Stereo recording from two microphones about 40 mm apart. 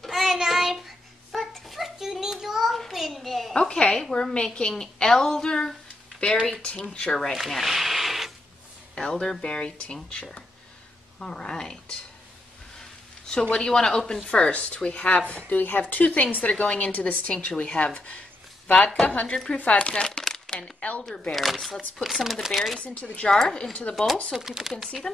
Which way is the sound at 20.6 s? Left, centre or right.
Left.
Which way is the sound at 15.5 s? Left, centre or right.
Left.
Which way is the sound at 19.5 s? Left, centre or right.
Left.